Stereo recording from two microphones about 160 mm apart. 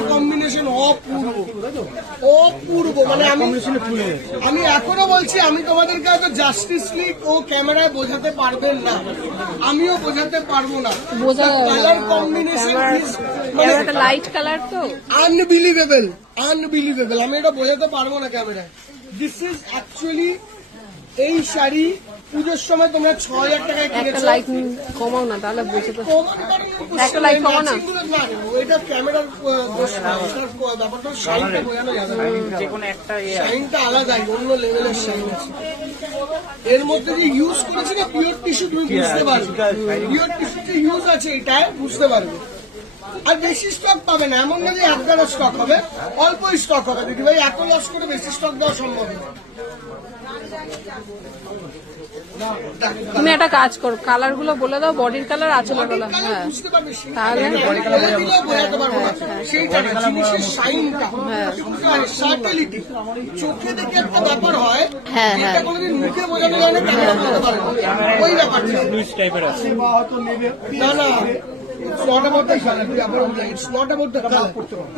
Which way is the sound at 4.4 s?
60° right (ahead or behind).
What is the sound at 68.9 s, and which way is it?
Speech, 40° right (ahead or behind).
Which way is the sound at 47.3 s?
55° right (ahead or behind).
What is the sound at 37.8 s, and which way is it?
A woman's voice, 50° right (ahead or behind).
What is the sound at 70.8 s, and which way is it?
Speech, 40° right (ahead or behind).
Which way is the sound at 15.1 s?
65° right (ahead or behind).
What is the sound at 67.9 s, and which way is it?
Speech, 20° right (ahead or behind).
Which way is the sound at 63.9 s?
45° right (ahead or behind).